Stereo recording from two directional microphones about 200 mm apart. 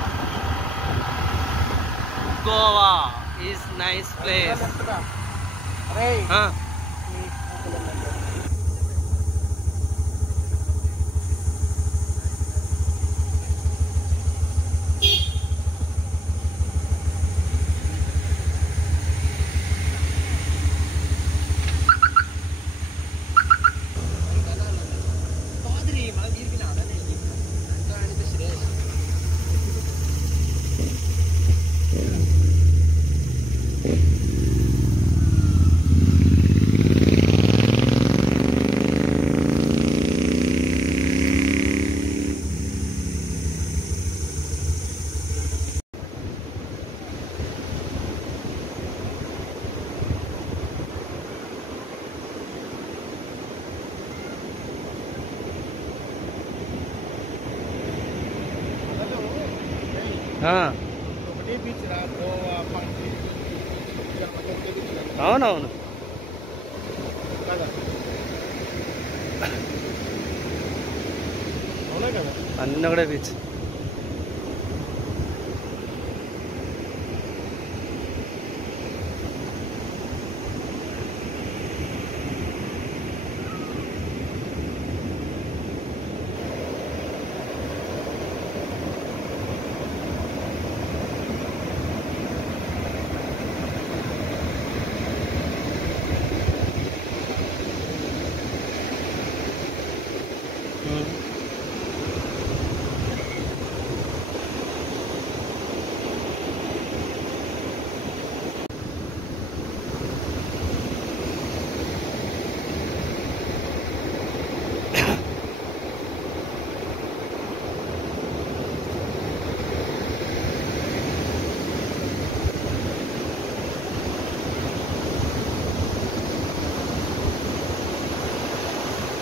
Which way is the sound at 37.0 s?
55° left (ahead or behind).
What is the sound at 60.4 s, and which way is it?
Vehicle, 5° left (ahead or behind).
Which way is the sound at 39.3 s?
10° right (ahead or behind).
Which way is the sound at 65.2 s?
Centre (ahead or behind).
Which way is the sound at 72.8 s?
Centre (ahead or behind).